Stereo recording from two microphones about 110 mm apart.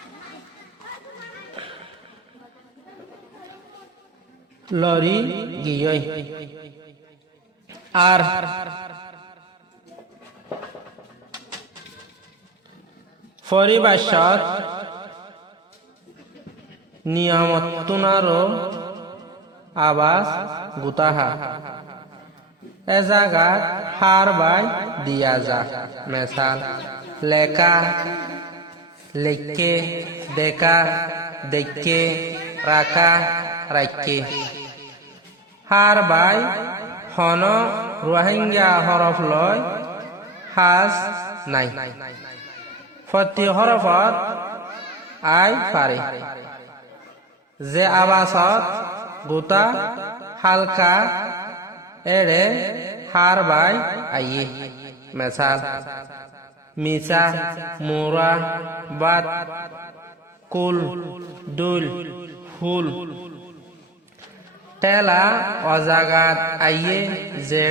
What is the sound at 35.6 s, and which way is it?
Speech, 30° right (ahead or behind).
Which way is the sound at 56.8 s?
20° right (ahead or behind).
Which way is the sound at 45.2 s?
35° right (ahead or behind).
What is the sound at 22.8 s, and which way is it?
Mantra, 40° right (ahead or behind).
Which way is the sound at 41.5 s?
30° right (ahead or behind).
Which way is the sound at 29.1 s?
30° right (ahead or behind).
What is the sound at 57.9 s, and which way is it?
Mantra, 15° right (ahead or behind).